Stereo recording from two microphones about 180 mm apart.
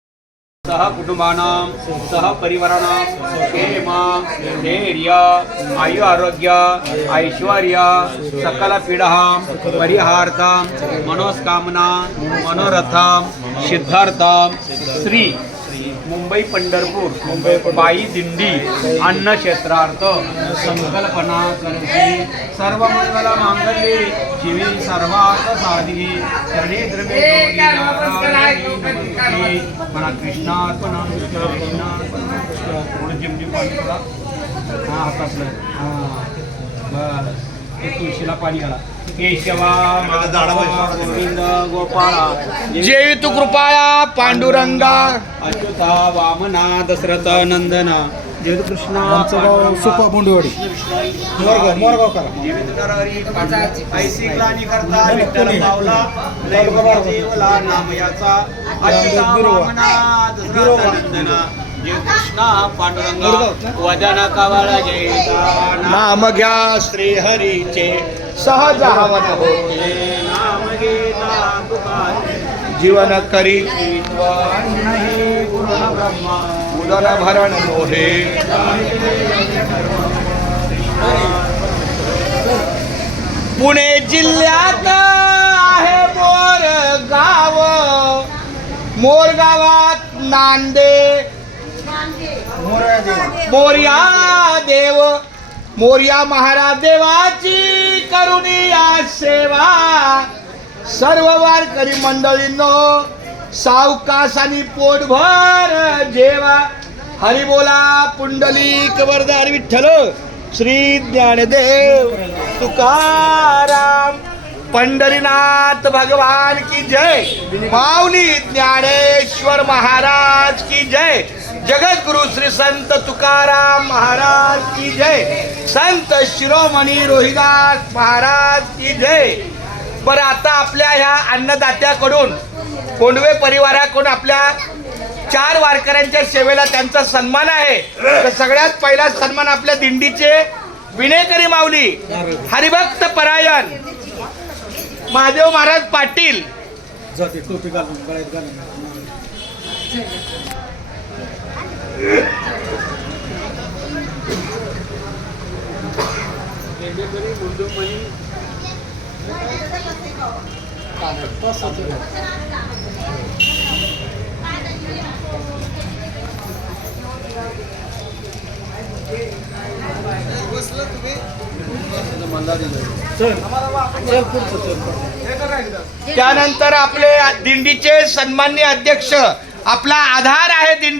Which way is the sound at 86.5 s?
20° right (ahead or behind).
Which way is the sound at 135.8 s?
15° left (ahead or behind).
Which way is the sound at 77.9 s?
5° right (ahead or behind).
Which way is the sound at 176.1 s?
5° right (ahead or behind).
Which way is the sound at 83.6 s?
5° right (ahead or behind).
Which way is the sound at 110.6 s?
35° right (ahead or behind).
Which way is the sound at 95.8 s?
15° right (ahead or behind).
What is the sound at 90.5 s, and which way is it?
Music, 20° right (ahead or behind).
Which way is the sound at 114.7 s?
5° left (ahead or behind).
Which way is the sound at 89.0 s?
20° right (ahead or behind).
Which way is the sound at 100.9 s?
20° right (ahead or behind).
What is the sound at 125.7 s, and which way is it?
A man's voice, 15° left (ahead or behind).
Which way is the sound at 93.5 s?
10° right (ahead or behind).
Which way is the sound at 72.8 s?
10° right (ahead or behind).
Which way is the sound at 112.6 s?
25° right (ahead or behind).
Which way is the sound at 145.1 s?
5° left (ahead or behind).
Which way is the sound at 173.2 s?
75° right (ahead or behind).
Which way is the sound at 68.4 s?
20° right (ahead or behind).